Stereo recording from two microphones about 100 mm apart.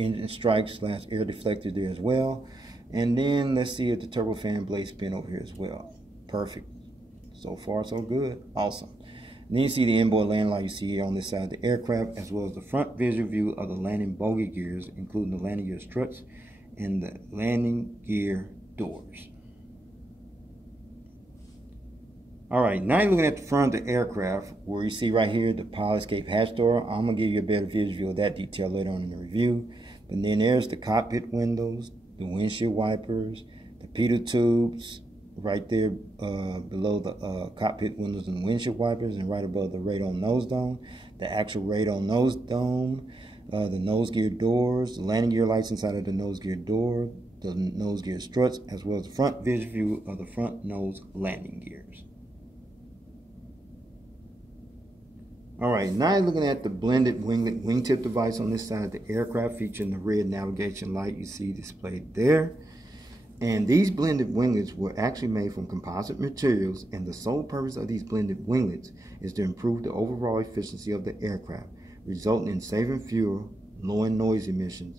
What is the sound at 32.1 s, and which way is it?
Speech, 60° right (ahead or behind).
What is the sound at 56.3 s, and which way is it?
Speech, 50° right (ahead or behind).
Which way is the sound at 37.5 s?
50° right (ahead or behind).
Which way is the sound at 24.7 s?
50° right (ahead or behind).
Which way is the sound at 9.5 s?
65° right (ahead or behind).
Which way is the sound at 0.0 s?
60° right (ahead or behind).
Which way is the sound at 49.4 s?
25° right (ahead or behind).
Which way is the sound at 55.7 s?
40° right (ahead or behind).